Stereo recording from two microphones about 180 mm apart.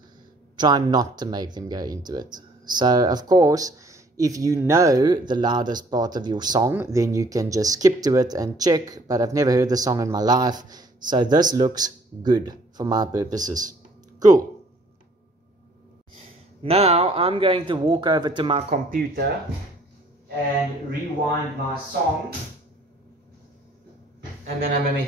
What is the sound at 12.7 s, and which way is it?
Speech, 20° right (ahead or behind).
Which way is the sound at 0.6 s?
25° right (ahead or behind).